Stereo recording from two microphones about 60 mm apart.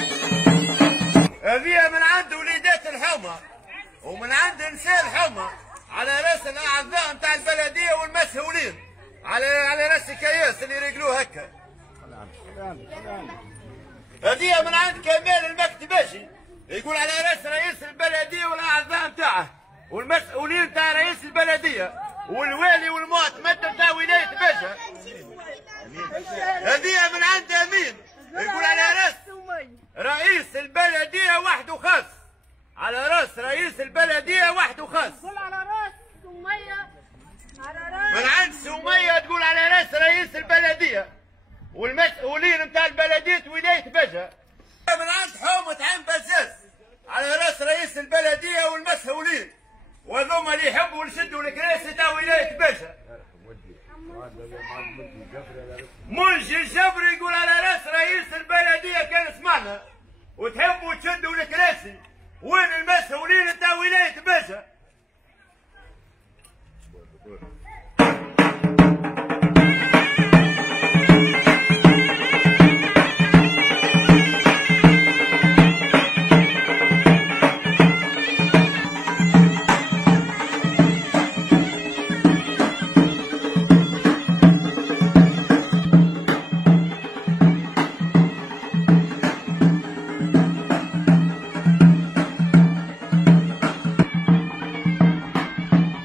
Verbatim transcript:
هذه من عند وليدات الحومه ومن عند نساء الحومه على راس الاعضاء نتاع البلديه والمسؤولين على على راس الكياس اللي يرجلوه هكا. هذه من عند كمال المكتباشي يقول على راس رئيس البلديه والاعضاء نتاعه والمسؤولين نتاع رئيس البلديه والوالي والمعتمد نتاع ولايه باشا. هذه من عند امين يقول على راس رئيس البلديه وحده خاص، على راس رئيس البلديه وحده خاص. تقول على راس سميه، على راس من عند سميه تقول على راس رئيس البلديه والمسؤولين نتاع البلديه ولايه باشا. من عند حومه عين بزاز على راس رئيس البلديه والمسؤولين وهذوما اللي يحبوا يشدوا الكراسي تاع ولايه باشا. منجي الجبري يقول على راس رئيس البلديه كان سمعنا وتحبوا تشدوا الكراسي، وين المسؤولين تاع ولايه باشا؟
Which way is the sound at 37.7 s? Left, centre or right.
Right.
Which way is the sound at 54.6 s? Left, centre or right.
Left.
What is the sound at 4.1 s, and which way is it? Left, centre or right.
A man's voice, centre.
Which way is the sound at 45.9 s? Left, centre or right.
Centre.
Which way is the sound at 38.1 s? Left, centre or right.
Centre.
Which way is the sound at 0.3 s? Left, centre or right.
Left.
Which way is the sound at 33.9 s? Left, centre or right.
Right.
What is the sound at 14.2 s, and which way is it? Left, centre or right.
A man's voice, centre.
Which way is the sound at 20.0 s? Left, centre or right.
Centre.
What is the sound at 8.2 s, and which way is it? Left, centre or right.
A man's voice, centre.